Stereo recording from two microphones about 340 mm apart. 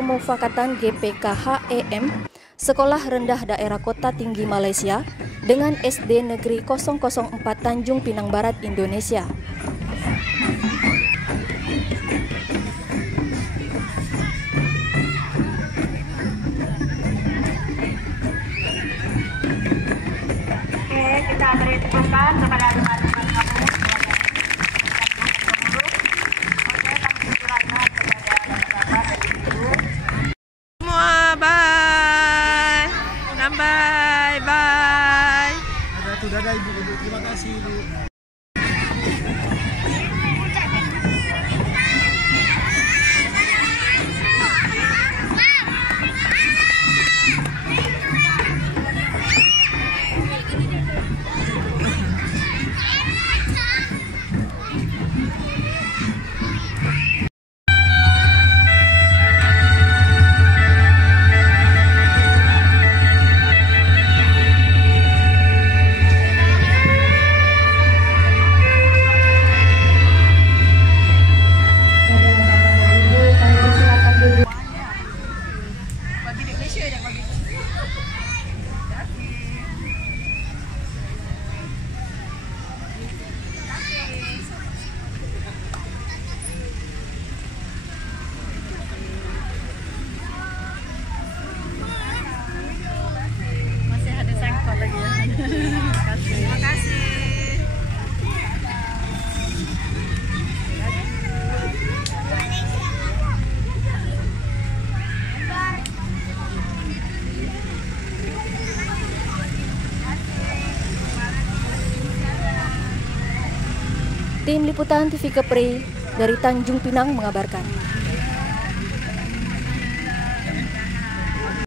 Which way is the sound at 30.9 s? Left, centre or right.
Centre.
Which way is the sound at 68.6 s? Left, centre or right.
Right.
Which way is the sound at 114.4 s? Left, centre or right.
Centre.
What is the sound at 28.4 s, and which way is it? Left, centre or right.
Run, right.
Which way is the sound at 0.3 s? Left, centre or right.
Centre.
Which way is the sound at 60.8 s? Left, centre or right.
Centre.